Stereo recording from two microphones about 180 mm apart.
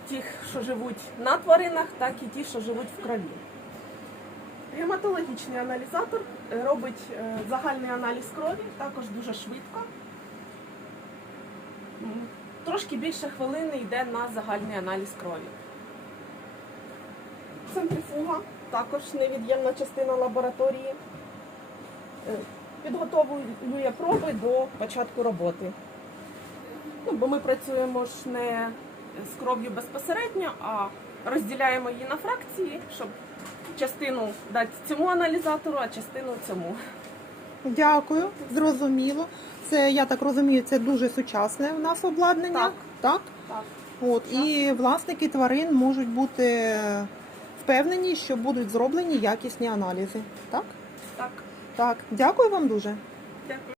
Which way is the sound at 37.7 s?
15° left (ahead or behind).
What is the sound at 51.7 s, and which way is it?
A woman's voice, 20° left (ahead or behind).